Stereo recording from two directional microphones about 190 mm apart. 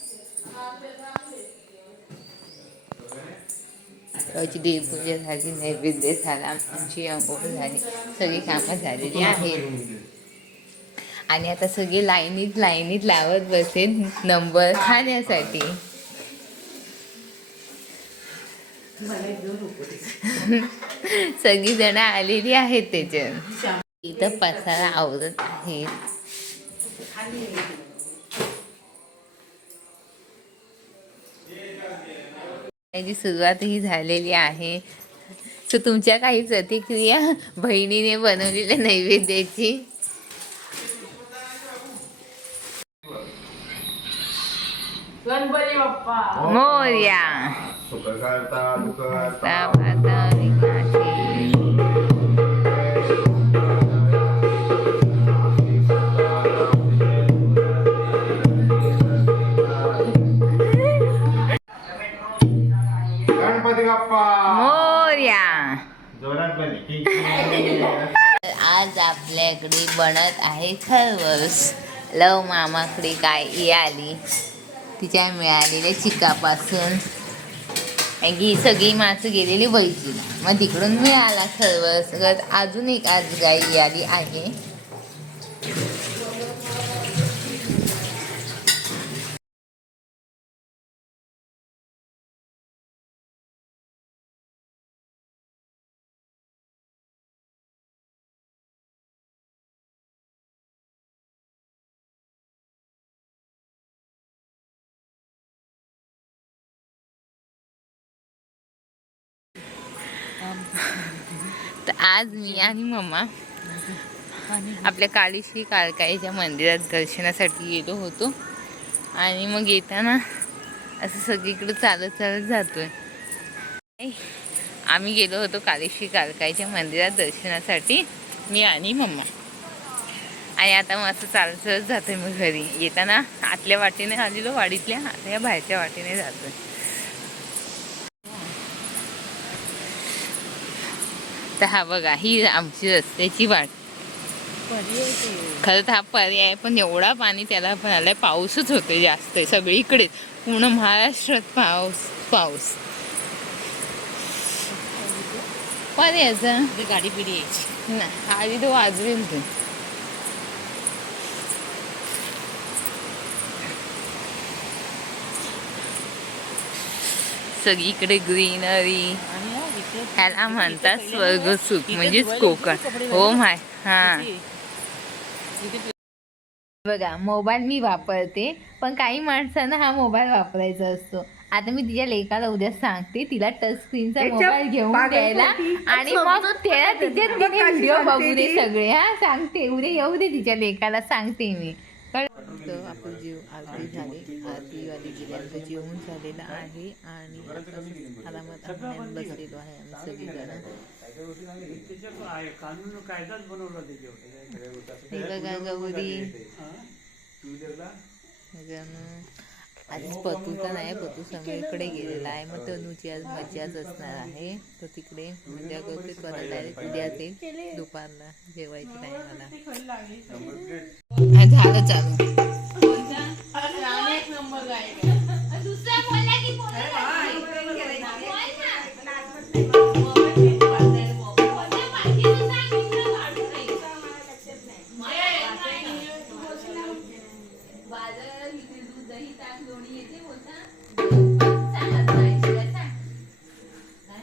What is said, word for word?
रोज देवपूजा झाली, नैवेद्य झाला, आमची अंघोळ झाली, सगळी कामं झालेली आहेत. आणि आता सगळे लाईनीत लाईनीत लावत बसेल नंबर खाण्यासाठी. सगळी जण आलेली आहेत त्याच्यात. इथं पसारा आवरत आहेत. त्याची सुरुवातही झालेली आहे. सो तुमच्या काही प्रतिक्रिया बहिणीने बनवलेल्या नैवेद्याची? गणपती बाप्पा मोरया. आज आपल्याकडे बनत आहे खरवस. लव मामाकडे काय आली तिच्या मिळालेल्या चिकापासून ही सगळी माणसं गेलेली वैजीला, मग तिकडून मिळाला खरवस. अजून एक आज गाई आली आहे. तर आज मी आणि मम्मा आपल्या काळीश्री काळकाईच्या मंदिरात दर्शनासाठी गेलो होतो. आणि मग येताना असं सगळीकडे चालत चालत जातोय. आम्ही गेलो होतो काळीश्री काळकाईच्या मंदिरात दर्शनासाठी, मी आणि मम्मा. आणि आता मग असं चालत चालत जातोय. मग घरी येताना आतल्या वाटेने आलेलो वाडीतल्या, आता या बाहेरच्या वाटेने जातोय. तर हा बघा, ही आमची रस्त्याची वाट. खरं तर हा पर्याय आहे, पण एवढा पाणी त्याला पण आलाय. पाऊसच होते जास्त सगळीकडे, पूर्ण महाराष्ट्रात पाऊस पाऊस पर्यायचा. गाडी पिढी यायची ना, आधी तो वाजवेल ते. सगळीकडे ग्रीनरी, ह्याला म्हणतात स्वर्ग सुख, म्हणजेच कोकण. हो माय. हा बघा, मोबाईल मी वापरते, पण काही माणसांना हा मोबाईल वापरायचा असतो. आता मी तिच्या लेकाला उद्या सांगते तिला टच स्क्रीनचा मोबाईल घेऊन द्यायला, आणि मग त्याला तिच्यात तिने व्हिडिओ बघू दे सगळे. हा सांगते, उद्या येऊ दे तिच्या लेकाला, सांगते मी. तर आपण जेव आरती झाली, आरतीवाली गेल्यानंतर जेवण झालेलं आहे. आणि आरामात आपण बसलेलो आहे आम्ही सगळीजण. बघा गौरी आधीच पतू तर नाही, पतू सगळीकडे गेलेला आहे. मग तनूची आज मज्जाच असणार आहे. तो तिकडे मजा करते. परत डायरेक्ट उद्याच येईल दुपारला जेवायच्या टायमाला. झालं चालू.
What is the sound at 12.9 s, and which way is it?
Speech, 35° left (ahead or behind).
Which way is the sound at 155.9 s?
45° left (ahead or behind).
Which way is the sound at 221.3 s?
35° left (ahead or behind).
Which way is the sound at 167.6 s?
5° left (ahead or behind).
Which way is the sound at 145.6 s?
30° left (ahead or behind).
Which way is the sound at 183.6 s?
25° right (ahead or behind).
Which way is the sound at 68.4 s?
25° right (ahead or behind).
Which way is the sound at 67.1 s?
10° left (ahead or behind).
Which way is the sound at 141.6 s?
20° left (ahead or behind).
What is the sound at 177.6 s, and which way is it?
A woman's voice, 10° left (ahead or behind).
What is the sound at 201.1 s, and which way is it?
Speech, 10° right (ahead or behind).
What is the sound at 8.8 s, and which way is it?
A woman's voice, 35° left (ahead or behind).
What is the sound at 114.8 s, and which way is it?
Speech, 15° left (ahead or behind).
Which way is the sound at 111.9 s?
20° left (ahead or behind).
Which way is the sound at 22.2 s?
5° left (ahead or behind).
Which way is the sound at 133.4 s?
10° left (ahead or behind).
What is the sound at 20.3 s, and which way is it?
A woman's voice, 15° left (ahead or behind).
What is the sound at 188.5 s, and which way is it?
A woman's voice, 25° right (ahead or behind).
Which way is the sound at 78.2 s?
5° right (ahead or behind).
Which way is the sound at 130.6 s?
5° left (ahead or behind).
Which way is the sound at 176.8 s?
5° left (ahead or behind).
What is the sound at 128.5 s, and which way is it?
Speech, 25° left (ahead or behind).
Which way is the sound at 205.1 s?
Centre (ahead or behind).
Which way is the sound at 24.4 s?
25° left (ahead or behind).